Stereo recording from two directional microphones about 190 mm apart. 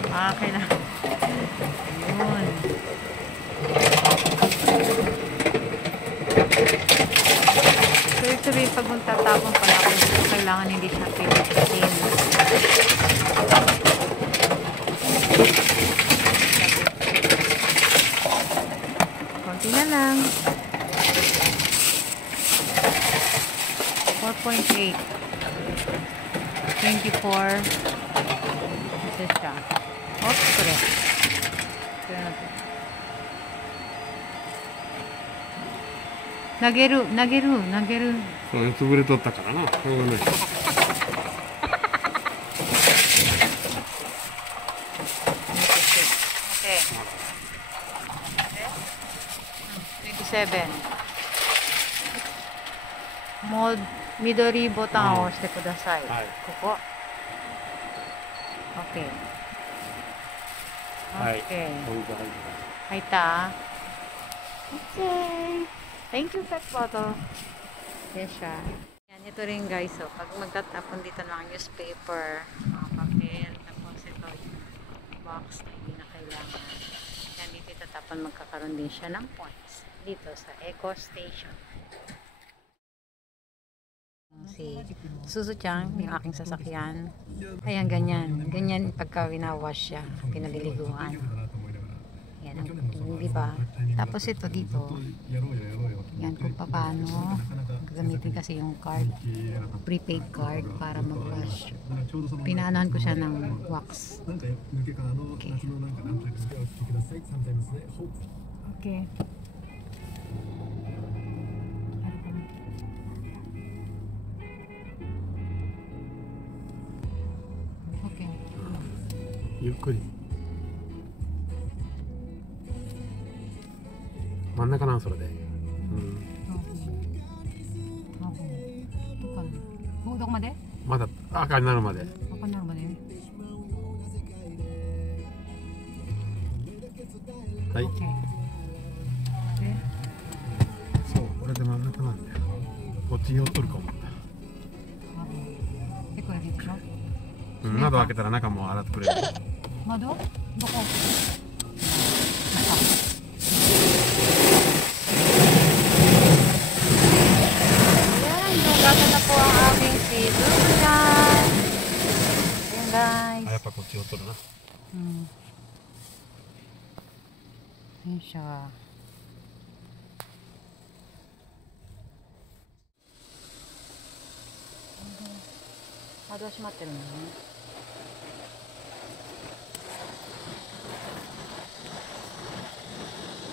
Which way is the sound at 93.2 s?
5° left (ahead or behind).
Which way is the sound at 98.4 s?
25° left (ahead or behind).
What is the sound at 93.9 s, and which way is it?
Speech, 15° left (ahead or behind).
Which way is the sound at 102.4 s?
20° left (ahead or behind).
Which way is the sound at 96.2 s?
20° left (ahead or behind).